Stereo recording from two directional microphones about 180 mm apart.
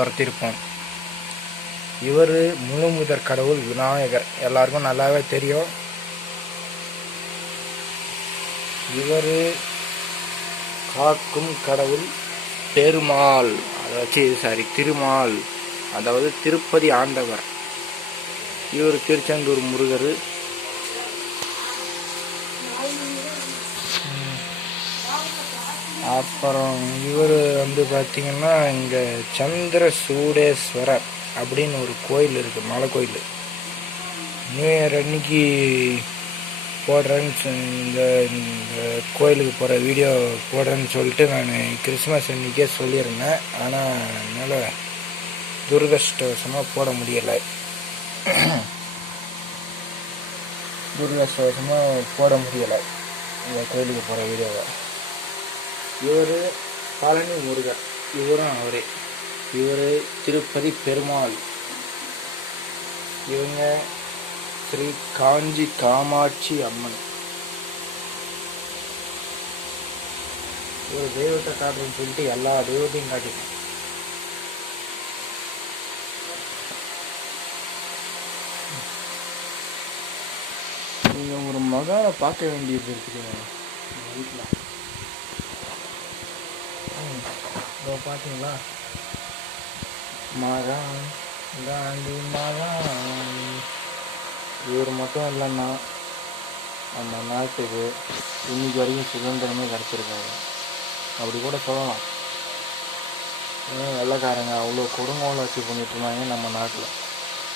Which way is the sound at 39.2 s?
5° right (ahead or behind).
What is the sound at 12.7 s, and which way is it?
Speech, 25° right (ahead or behind).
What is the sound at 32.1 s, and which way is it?
Speech, 5° left (ahead or behind).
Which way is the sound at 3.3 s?
15° right (ahead or behind).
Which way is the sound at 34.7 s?
5° right (ahead or behind).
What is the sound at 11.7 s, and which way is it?
Speech, 5° right (ahead or behind).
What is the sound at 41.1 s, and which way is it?
Speech, centre (ahead or behind).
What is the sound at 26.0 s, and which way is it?
Speech, 5° left (ahead or behind).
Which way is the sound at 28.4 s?
5° left (ahead or behind).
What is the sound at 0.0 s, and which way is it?
Speech, centre (ahead or behind).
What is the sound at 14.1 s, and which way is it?
Speech, 10° right (ahead or behind).